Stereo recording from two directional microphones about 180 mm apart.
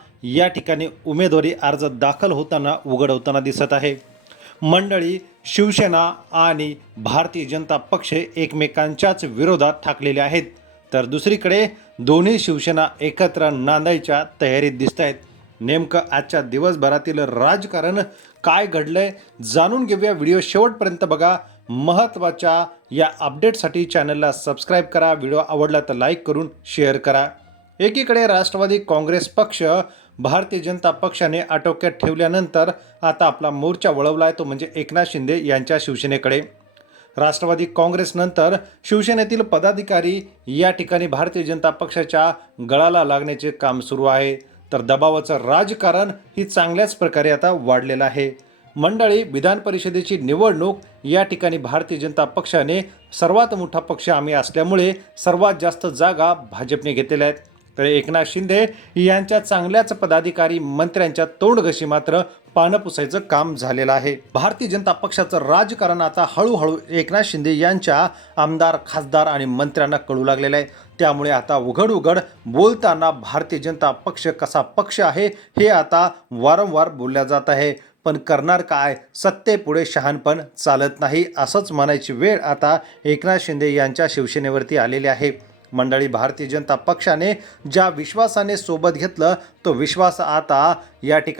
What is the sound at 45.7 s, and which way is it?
Speech, 35° right (ahead or behind).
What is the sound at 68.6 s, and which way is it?
A man's voice, 25° right (ahead or behind).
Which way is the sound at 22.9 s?
35° right (ahead or behind).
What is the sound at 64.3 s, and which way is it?
Speech, 35° right (ahead or behind).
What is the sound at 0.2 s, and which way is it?
Speech, 40° right (ahead or behind).